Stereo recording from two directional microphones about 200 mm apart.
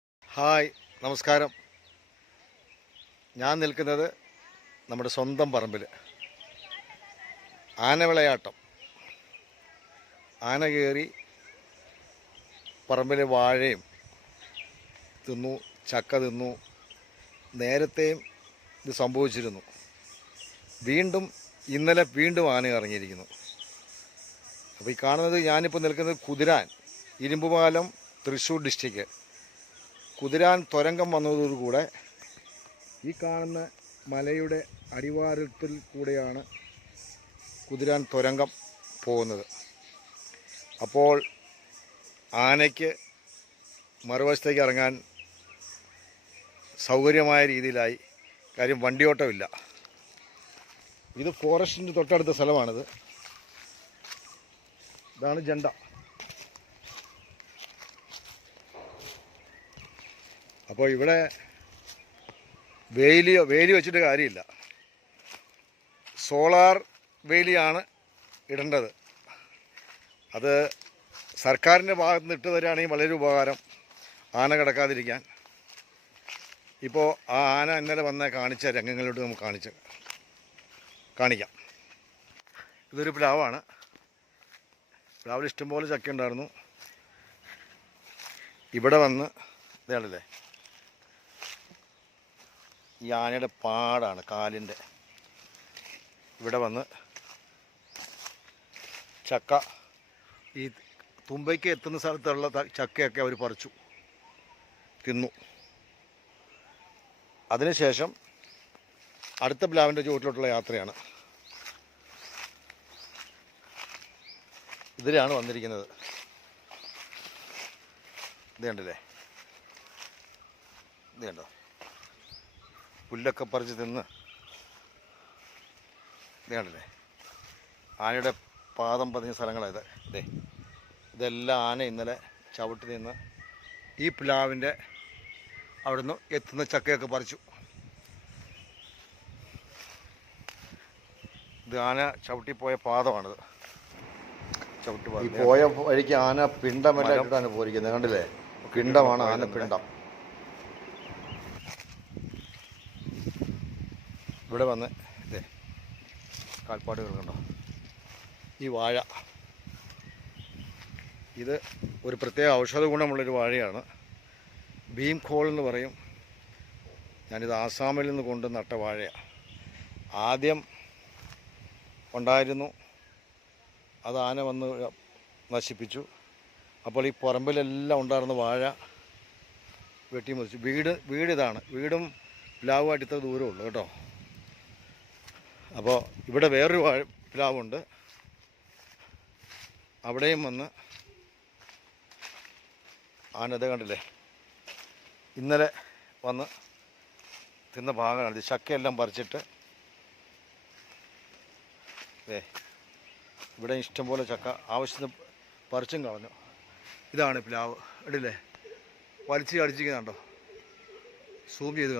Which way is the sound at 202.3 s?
10° right (ahead or behind).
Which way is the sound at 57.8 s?
25° left (ahead or behind).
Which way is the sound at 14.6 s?
45° right (ahead or behind).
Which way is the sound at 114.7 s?
10° left (ahead or behind).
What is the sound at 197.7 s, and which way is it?
Speech, 5° right (ahead or behind).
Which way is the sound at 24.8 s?
15° left (ahead or behind).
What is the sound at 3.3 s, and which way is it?
Speech, centre (ahead or behind).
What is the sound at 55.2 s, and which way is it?
Speech, 45° left (ahead or behind).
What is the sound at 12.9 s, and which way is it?
Speech, 5° left (ahead or behind).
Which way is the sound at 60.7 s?
40° left (ahead or behind).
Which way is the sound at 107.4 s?
5° right (ahead or behind).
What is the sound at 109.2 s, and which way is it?
Speech, 5° left (ahead or behind).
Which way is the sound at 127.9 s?
5° right (ahead or behind).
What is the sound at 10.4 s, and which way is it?
Speech, 5° left (ahead or behind).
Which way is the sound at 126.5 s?
Centre (ahead or behind).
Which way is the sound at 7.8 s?
Centre (ahead or behind).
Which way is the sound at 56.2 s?
35° left (ahead or behind).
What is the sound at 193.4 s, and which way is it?
Speech, 15° right (ahead or behind).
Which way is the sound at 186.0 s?
Centre (ahead or behind).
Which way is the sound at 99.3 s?
5° right (ahead or behind).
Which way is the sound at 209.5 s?
5° left (ahead or behind).